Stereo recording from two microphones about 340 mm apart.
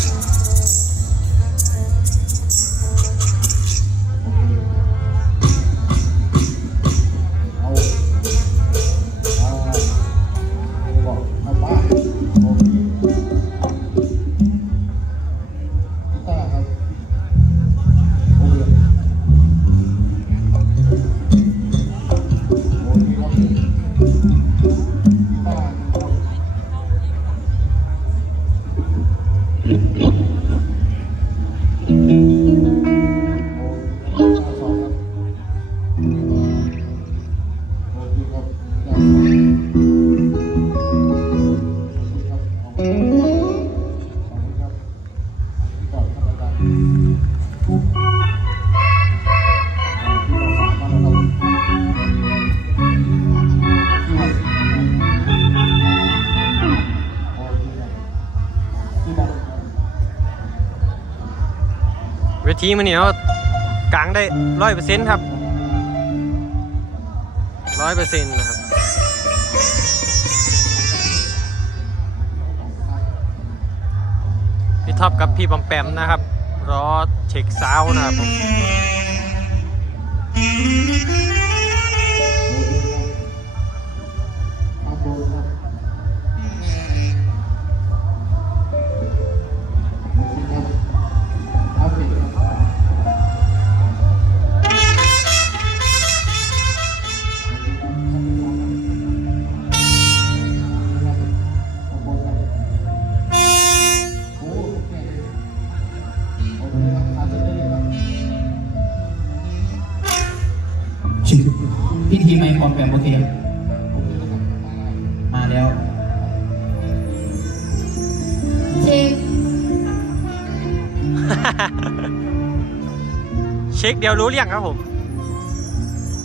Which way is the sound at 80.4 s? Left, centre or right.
Left.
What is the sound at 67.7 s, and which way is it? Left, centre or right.
A man's voice, centre.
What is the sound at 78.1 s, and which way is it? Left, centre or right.
Music, left.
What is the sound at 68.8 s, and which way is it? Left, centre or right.
Music, left.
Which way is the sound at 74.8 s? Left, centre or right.
Centre.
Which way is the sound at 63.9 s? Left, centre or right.
Centre.